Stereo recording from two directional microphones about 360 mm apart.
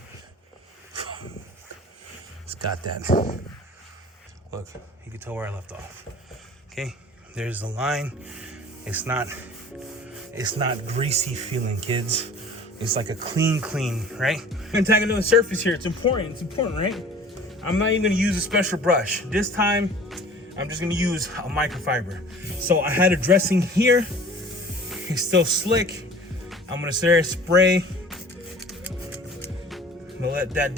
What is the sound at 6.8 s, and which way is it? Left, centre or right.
Speech, centre.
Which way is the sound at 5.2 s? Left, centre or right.
Centre.